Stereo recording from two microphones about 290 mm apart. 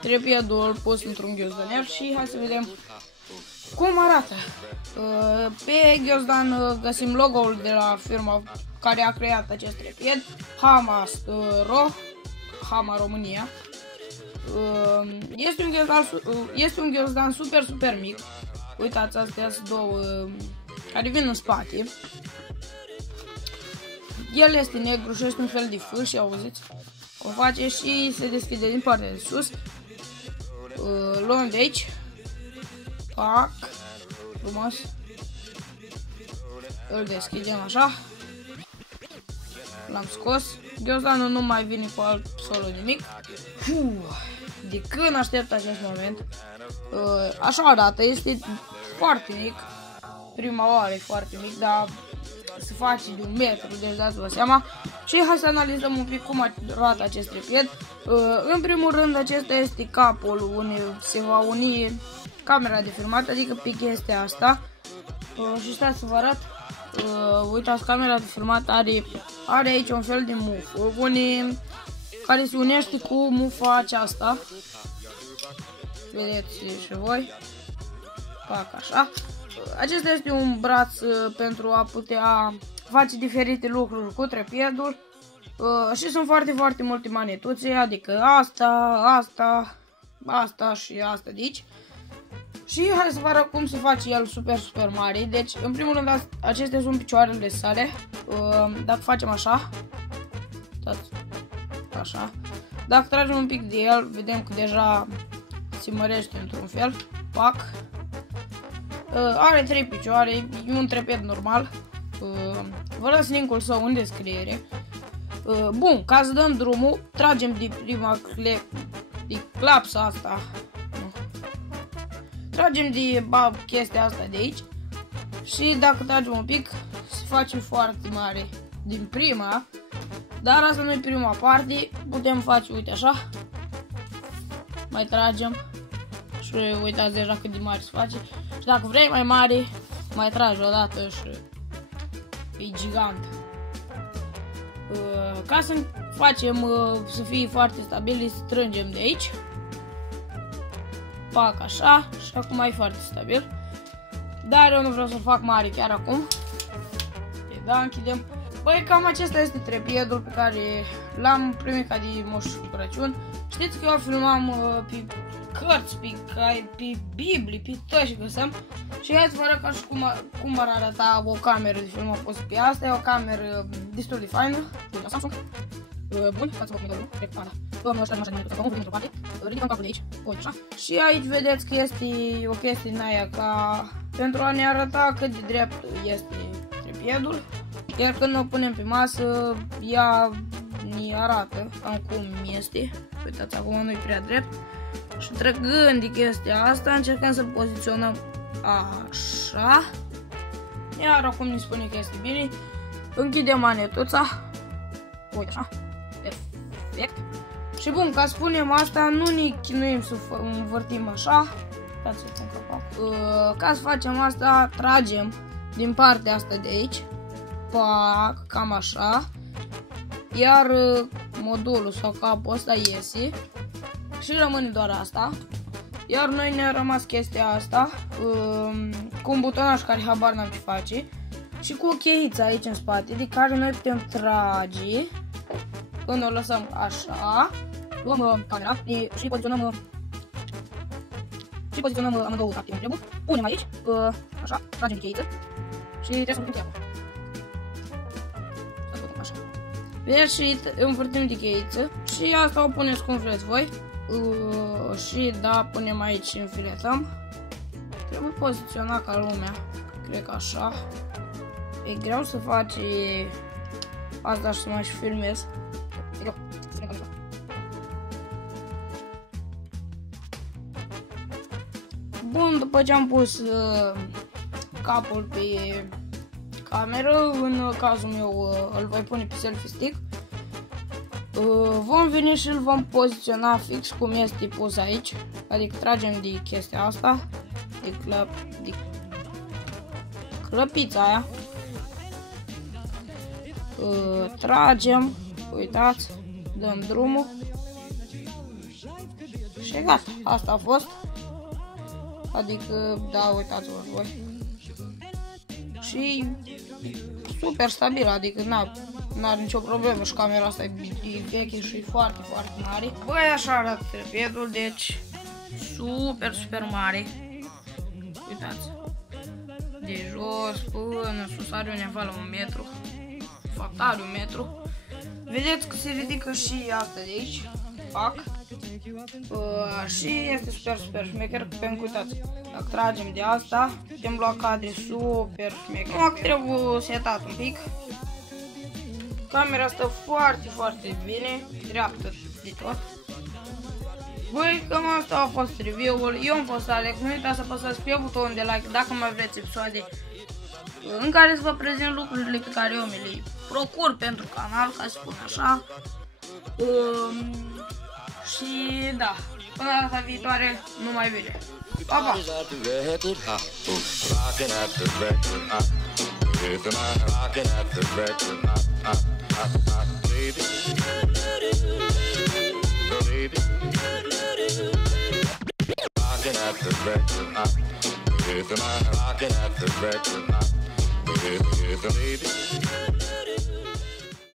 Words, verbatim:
Trebuie doar pus într-un ghiozdanev și hai să vedem cum arată. Pe ghiozdan găsim logo-ul de la firma care a creat acest trepied, Hama Ro, Hama România. Este un ghiozdan, este un ghiozdan super, super mic. Uitați, astea sunt două care vin în spate. El este negru și este un fel de fâș, auziți? O face și se deschide din partea de sus. Luăm de aici. Pac. Frumos. Îl deschidem așa. L-am scos. Ghiozdanul nu mai vine cu absolut nimic. Uf, de când aștept acest moment. Așa arată, este foarte mic. Prima oară e foarte mic, dar se face de un metru, deci dați-vă seama. Și hai să analizăm un pic cum arată acest trepied. În primul rând, acesta este capul unde se va uni camera de filmat, adică pe chestia asta. Și stați să vă arăt. Uitați, camera de filmat are, are aici un fel de mufă unde, care se unește cu mufa aceasta. Vedeți și voi. Fac așa. Acesta este un braț pentru a putea face diferite lucruri cu trepiedul. Și sunt foarte, foarte multe manetuțe, adică asta, asta, asta și asta de aici. Și hai să vă arăt cum se face el super, super mare. Deci, în primul rând, acestea sunt picioarele sale. Dacă facem așa, așa, dacă tragem un pic de el, vedem că deja se mărește într-un fel. Pac. Are trei picioare, e un treped normal. Vă las linkul său în descriere. Bun, ca să dăm drumul, tragem de prima cle de clapsa asta. Tragem de ba, chestia asta de aici. Și dacă tragem un pic, se face foarte mare din prima. Dar asta nu e prima parte. Putem face, uite așa. Mai tragem. Și uitați deja cât de mare se face. Și dacă vrei mai mare, mai tragi o dată și e gigant. Ca să facem să fie foarte stabil, strângem de aici. Fac așa și acum e foarte stabil. Dar eu nu vreau să-l fac mare chiar acum. E, da, închidem. Băi, cam acesta este trepiedul pe care l-am primit ca de Moș Crăciun. Știți că eu filmam uh, pe cărți, pe, pe Biblii, pe tot și găsăm. Și hai să vă arăt ca și cum, cum ar arăta o cameră de filmat pus pe asta. E o cameră destul de faină. De la Samsung. Uh, bun, față-vă cum e domnul. Cred că da. Domnul ăștia nu așa de mai putea, vom dintr-o parte. Ridicăm capul de aici. Uite așa. Și aici vedeți că este o chestie în aia ca pentru a ne arăta cât de drept este trepiedul. Iar când o punem pe masă, ea ne arată cam cum este. Uitați, acum nu e prea drept. Și trăgând de chestia asta, încercăm să poziționăm așa. Iar acum ne spune că este bine. Închidem manetuța. Uite, perfect. Și bun, ca să spunem asta, nu ne chinuim să învârtim așa. Ca să facem asta, tragem din partea asta de aici. Pac, cam așa. Iar modulul sau capul ăsta iese. Și rămâne doar asta. Iar noi ne-a rămas chestia asta. Cu un butonaj care habar n-am ce face. Și cu o cheiță aici în spate, de care noi putem trage. Când o lăsăm așa, luăm camera și poziționăm și poziționăm amândouă capte în punem aici, așa, tragem de cheiță și trebuie să învârtim așa. Vedeți, și învârtim de cheiță și asta o puneți cum vreți voi. Și da, punem aici și înfiletăm. Trebuie poziționat ca lumea, cred că așa. E greu să faci asta și să mai și filmez. E greu. Bun, după ce am pus uh, capul pe cameră, în cazul meu uh, îl voi pune pe selfie stick. Uh, vom veni și îl vom poziționa fix cum este pus aici. Adică tragem de chestia asta, de, clăp, de clăpița aia. Uh, tragem, uitați, dăm drumul și gata, asta a fost. Adică, da, uitați-vă voi. Și super stabil, adică n-are nicio problemă și camera asta e veche și foarte, foarte mare. Băi, așa arată trepedul, deci super, super mare. Uitați, de jos până sus are undeva la un metru. Fapt are un metru. Vedeți că se ridică și asta de aici. Fac. Uh, și este super, super șmecher, pentru că uitați, dacă tragem de asta, putem lua cadre super șmecher. Acum că trebuie setat un pic. Camera stă foarte, foarte bine, dreaptă de tot. Băi, cam asta a fost review-ul. Eu am fost Alex, nu uitați să apăsați pe butonul de like dacă mai vreți episoade în care să vă prezint lucrurile pe care eu mi le procur pentru canal, ca să spun așa. Um, și da, până data viitoare, numai bine. Pa, pa!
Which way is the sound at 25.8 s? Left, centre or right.
Centre.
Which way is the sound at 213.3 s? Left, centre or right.
Centre.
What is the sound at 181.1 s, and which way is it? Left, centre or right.
Speech, centre.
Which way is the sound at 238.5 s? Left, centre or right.
Centre.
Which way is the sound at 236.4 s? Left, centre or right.
Centre.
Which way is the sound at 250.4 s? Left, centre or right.
Centre.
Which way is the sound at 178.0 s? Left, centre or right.
Centre.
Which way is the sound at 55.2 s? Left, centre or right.
Centre.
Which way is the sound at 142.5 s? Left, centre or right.
Left.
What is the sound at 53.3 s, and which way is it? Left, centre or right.
Speech, centre.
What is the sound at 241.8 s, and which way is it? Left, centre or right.
Speech, centre.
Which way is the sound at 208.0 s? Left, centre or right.
Centre.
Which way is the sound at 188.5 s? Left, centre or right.
Centre.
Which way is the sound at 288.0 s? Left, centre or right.
Left.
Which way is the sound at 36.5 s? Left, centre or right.
Centre.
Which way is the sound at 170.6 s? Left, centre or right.
Left.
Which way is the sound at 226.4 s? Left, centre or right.
Centre.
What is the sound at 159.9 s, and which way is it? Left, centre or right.
Music, centre.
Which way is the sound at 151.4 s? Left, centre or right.
Left.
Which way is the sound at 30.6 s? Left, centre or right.
Centre.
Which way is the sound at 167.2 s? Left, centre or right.
Left.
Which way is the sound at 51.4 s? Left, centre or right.
Centre.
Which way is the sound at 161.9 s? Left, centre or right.
Left.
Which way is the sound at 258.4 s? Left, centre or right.
Centre.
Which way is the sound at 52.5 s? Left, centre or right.
Centre.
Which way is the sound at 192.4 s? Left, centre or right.
Left.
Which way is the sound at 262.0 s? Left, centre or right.
Centre.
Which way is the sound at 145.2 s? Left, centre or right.
Left.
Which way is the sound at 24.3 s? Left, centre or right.
Centre.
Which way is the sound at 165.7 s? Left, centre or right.
Left.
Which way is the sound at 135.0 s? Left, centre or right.
Centre.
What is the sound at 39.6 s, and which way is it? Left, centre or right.
Music, centre.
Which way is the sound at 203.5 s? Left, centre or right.
Centre.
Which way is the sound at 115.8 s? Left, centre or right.
Centre.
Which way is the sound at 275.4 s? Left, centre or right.
Left.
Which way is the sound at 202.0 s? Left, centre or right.
Centre.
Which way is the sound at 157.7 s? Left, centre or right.
Left.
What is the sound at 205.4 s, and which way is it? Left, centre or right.
Speech, centre.